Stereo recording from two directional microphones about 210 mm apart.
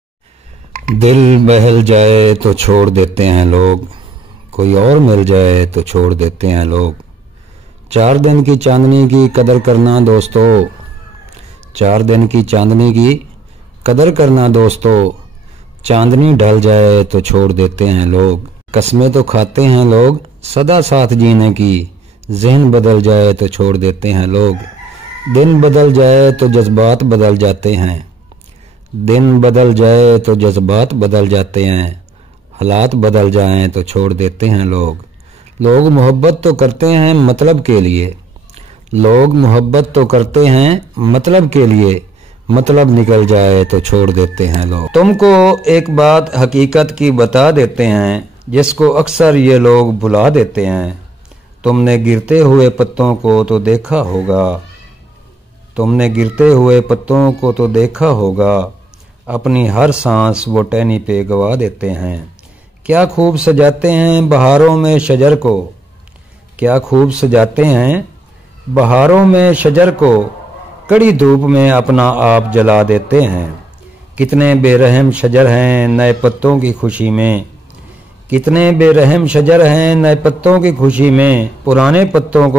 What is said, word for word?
दिल बहल जाए तो छोड़ देते हैं लोग, कोई और मिल जाए तो छोड़ देते हैं लोग। चार दिन की चांदनी की कदर करना दोस्तों, चार दिन की चांदनी की कदर करना दोस्तों। चांदनी ढल जाए तो छोड़ देते हैं लोग। कसमें तो खाते हैं लोग सदा साथ जीने की, ज़हन बदल जाए तो छोड़ देते हैं लोग। दिन बदल जाए तो जज्बात बदल जाते हैं, दिन बदल जाए तो जज्बात बदल जाते हैं। हालात बदल जाएं तो छोड़ देते हैं लोग। लोग मोहब्बत तो करते हैं मतलब के लिए, लोग मोहब्बत तो करते हैं मतलब के लिए, मतलब निकल जाए तो छोड़ देते हैं लोग। तुमको एक बात हकीकत की बता देते हैं, जिसको अक्सर ये लोग भुला देते हैं। तुमने गिरते हुए पत्तों को तो देखा होगा, तुमने गिरते हुए पत्तों को तो देखा होगा। अपनी हर सांस वो टहनी पे गवा देते हैं। क्या खूब सजाते हैं बहारों में शजर को, क्या खूब सजाते हैं बहारों में शजर को। कड़ी धूप में अपना आप जला देते हैं। कितने बेरहम शजर हैं नए पत्तों की खुशी में, कितने बेरहम शजर हैं नए पत्तों की खुशी में। पुराने पत्तों को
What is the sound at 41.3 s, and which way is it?
A man's voice, 30° right (ahead or behind).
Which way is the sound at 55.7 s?
5° right (ahead or behind).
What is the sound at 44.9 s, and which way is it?
Speech, centre (ahead or behind).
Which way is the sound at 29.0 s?
30° right (ahead or behind).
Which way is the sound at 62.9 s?
5° right (ahead or behind).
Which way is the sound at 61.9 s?
5° right (ahead or behind).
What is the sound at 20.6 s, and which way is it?
A man's voice, 30° right (ahead or behind).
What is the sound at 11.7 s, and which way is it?
Speech, 30° right (ahead or behind).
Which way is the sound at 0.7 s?
35° right (ahead or behind).